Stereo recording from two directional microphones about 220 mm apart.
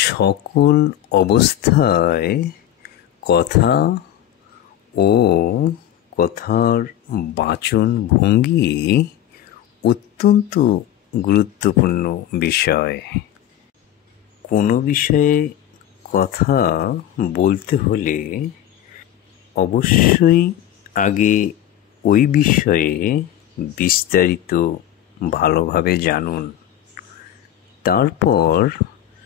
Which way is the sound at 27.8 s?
45° left (ahead or behind).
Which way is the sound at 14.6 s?
40° left (ahead or behind).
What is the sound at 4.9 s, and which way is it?
Speech, 45° left (ahead or behind).